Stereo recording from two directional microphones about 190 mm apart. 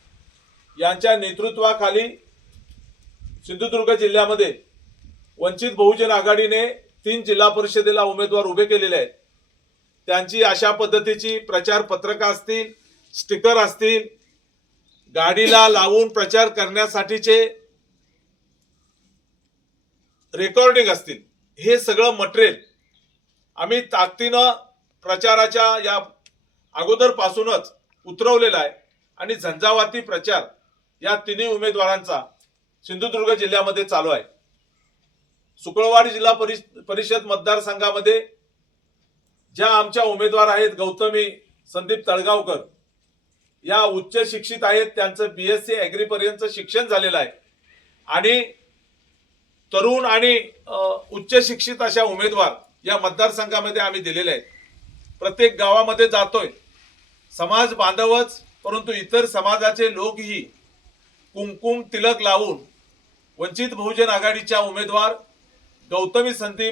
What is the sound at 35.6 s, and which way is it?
A man's voice, 5° left (ahead or behind).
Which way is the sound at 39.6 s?
5° left (ahead or behind).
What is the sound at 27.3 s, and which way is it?
Speech, 35° right (ahead or behind).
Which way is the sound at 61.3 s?
Centre (ahead or behind).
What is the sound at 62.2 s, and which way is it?
Speech, 10° right (ahead or behind).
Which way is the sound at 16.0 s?
35° right (ahead or behind).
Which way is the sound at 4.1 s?
30° left (ahead or behind).